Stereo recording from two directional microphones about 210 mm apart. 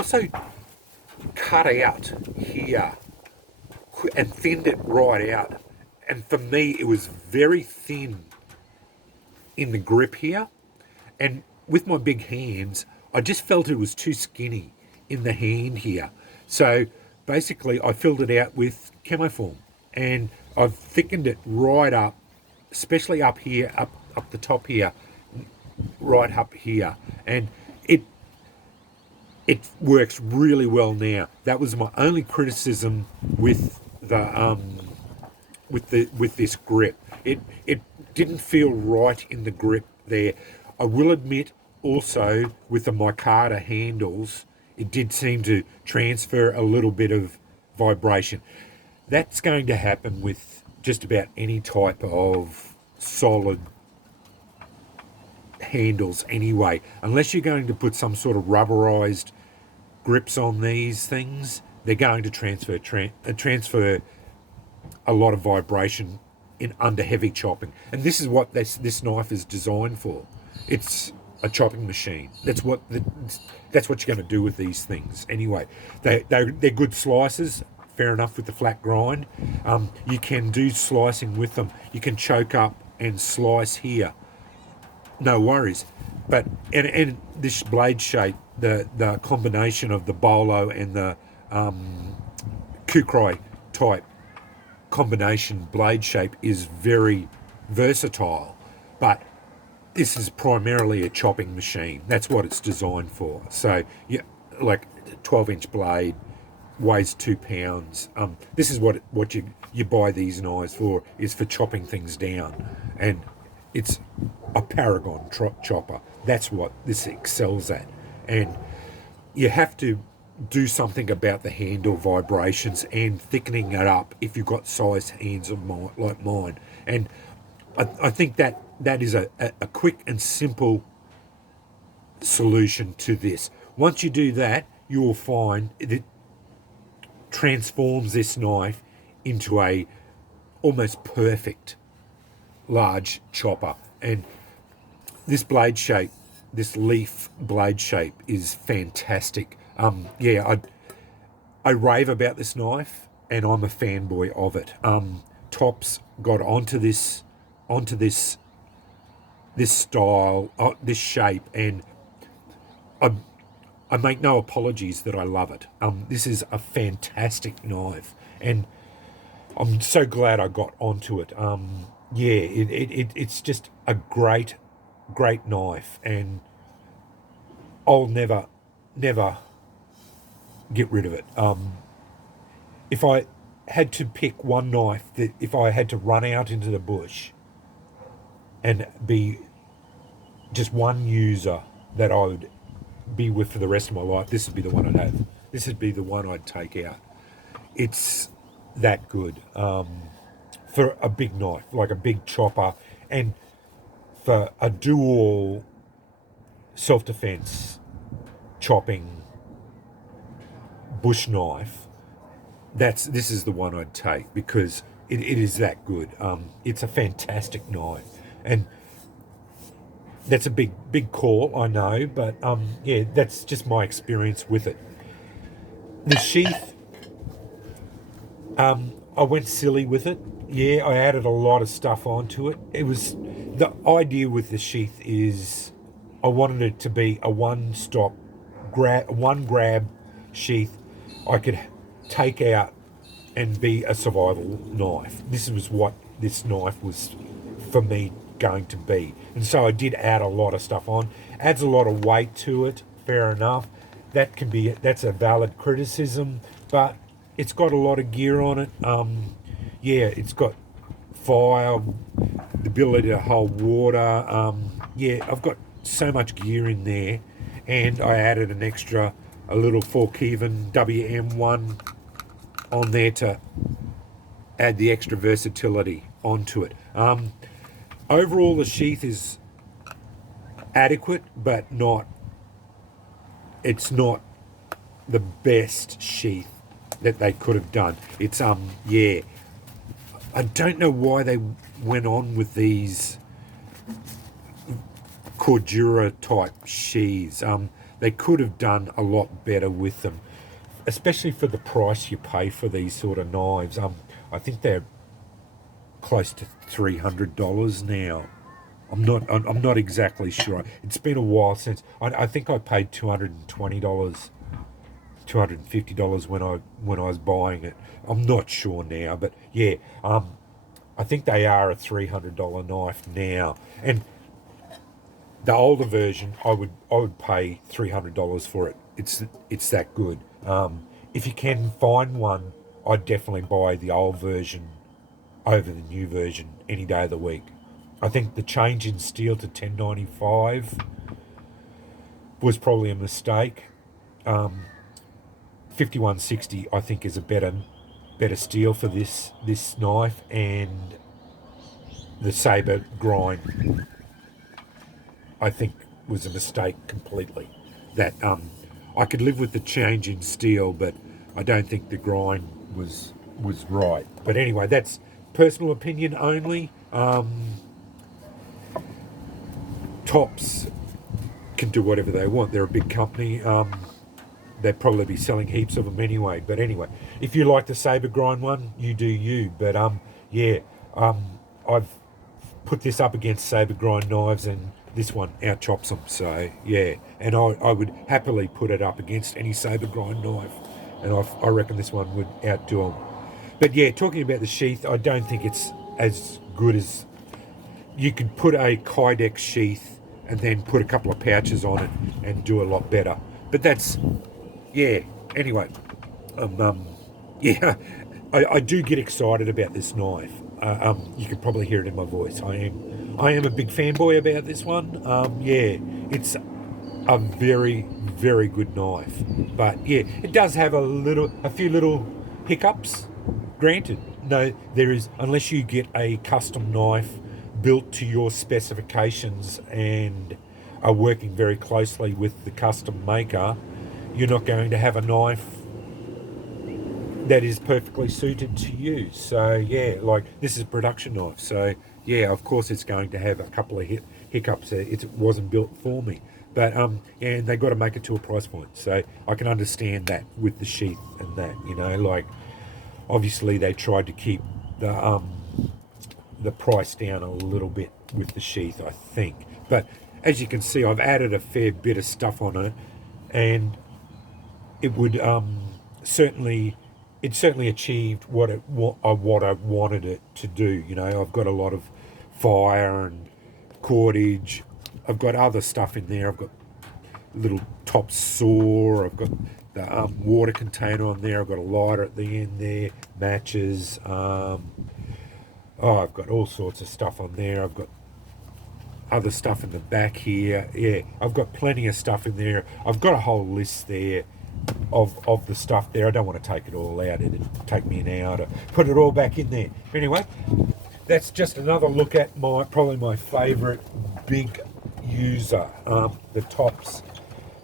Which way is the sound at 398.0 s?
35° right (ahead or behind).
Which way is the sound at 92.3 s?
50° right (ahead or behind).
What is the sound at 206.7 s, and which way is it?
Speech, 35° right (ahead or behind).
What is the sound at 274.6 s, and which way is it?
Speech, 50° right (ahead or behind).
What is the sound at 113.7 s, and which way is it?
Speech, 45° right (ahead or behind).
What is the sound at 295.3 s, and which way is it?
Speech, 45° right (ahead or behind).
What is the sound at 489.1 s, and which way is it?
Speech, 40° right (ahead or behind).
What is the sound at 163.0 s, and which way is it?
Speech, 50° right (ahead or behind).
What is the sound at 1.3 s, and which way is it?
Speech, 50° right (ahead or behind).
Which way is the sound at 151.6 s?
45° right (ahead or behind).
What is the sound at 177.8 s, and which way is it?
Speech, 35° right (ahead or behind).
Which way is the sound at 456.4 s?
35° right (ahead or behind).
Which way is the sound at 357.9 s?
45° right (ahead or behind).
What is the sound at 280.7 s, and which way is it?
Speech, 40° right (ahead or behind).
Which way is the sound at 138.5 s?
45° right (ahead or behind).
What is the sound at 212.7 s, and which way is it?
Speech, 45° right (ahead or behind).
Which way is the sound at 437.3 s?
35° right (ahead or behind).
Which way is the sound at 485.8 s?
40° right (ahead or behind).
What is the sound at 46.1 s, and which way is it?
A man's voice, 45° right (ahead or behind).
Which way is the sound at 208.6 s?
35° right (ahead or behind).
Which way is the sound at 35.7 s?
45° right (ahead or behind).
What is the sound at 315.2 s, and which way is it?
Speech, 40° right (ahead or behind).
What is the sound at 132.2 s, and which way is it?
Speech, 50° right (ahead or behind).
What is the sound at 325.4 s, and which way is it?
Speech, 45° right (ahead or behind).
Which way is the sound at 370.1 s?
40° right (ahead or behind).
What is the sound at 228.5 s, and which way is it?
Speech, 35° right (ahead or behind).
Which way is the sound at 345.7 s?
35° right (ahead or behind).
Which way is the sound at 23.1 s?
50° right (ahead or behind).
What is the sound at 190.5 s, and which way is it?
Speech, 30° right (ahead or behind).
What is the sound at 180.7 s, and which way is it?
Speech, 40° right (ahead or behind).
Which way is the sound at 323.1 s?
35° right (ahead or behind).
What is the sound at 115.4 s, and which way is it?
A man's voice, 45° right (ahead or behind).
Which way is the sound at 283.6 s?
40° right (ahead or behind).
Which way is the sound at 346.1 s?
40° right (ahead or behind).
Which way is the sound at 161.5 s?
45° right (ahead or behind).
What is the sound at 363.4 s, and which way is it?
Speech, 30° right (ahead or behind).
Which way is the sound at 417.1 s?
40° right (ahead or behind).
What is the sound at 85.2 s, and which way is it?
Speech, 50° right (ahead or behind).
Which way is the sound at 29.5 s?
50° right (ahead or behind).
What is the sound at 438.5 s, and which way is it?
Speech, 30° right (ahead or behind).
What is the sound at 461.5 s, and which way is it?
Speech, 40° right (ahead or behind).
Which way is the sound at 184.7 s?
40° right (ahead or behind).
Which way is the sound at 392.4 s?
35° right (ahead or behind).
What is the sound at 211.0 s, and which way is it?
Speech, 35° right (ahead or behind).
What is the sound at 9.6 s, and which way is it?
Speech, 50° right (ahead or behind).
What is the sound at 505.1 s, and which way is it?
Speech, 30° right (ahead or behind).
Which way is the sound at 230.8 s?
35° right (ahead or behind).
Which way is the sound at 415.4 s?
35° right (ahead or behind).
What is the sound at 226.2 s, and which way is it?
Speech, 35° right (ahead or behind).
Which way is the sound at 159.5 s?
45° right (ahead or behind).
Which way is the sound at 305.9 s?
40° right (ahead or behind).